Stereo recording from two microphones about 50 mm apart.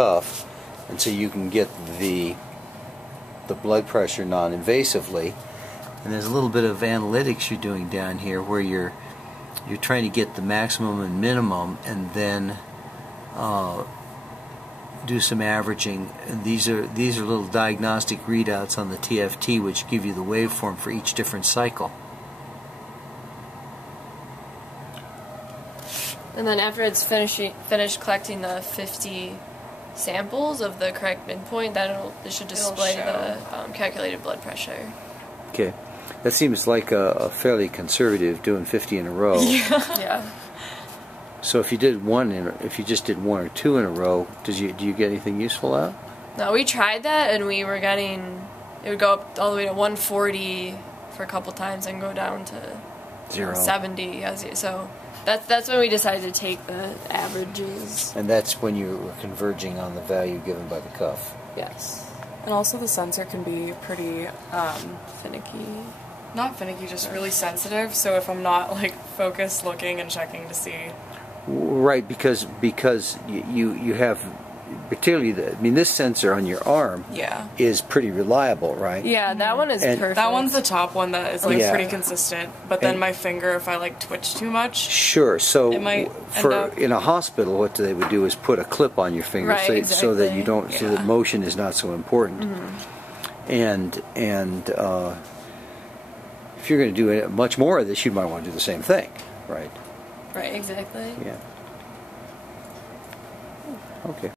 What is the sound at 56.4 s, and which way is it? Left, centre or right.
A woman's voice, left.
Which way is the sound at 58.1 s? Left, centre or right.
Centre.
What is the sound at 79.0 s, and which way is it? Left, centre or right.
Speech, left.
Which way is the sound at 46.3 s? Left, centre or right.
Centre.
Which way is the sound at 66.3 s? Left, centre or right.
Centre.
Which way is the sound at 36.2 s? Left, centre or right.
Right.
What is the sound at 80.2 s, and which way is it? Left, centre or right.
A woman's voice, centre.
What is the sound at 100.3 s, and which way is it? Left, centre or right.
A woman's voice, left.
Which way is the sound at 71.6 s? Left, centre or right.
Centre.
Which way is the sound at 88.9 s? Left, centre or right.
Centre.